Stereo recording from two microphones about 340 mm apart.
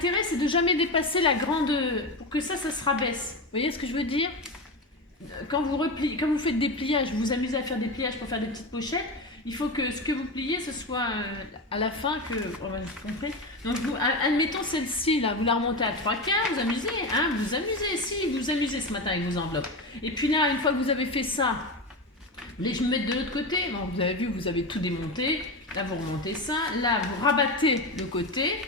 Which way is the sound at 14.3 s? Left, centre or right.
Centre.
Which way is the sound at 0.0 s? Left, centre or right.
Centre.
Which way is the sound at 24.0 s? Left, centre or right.
Centre.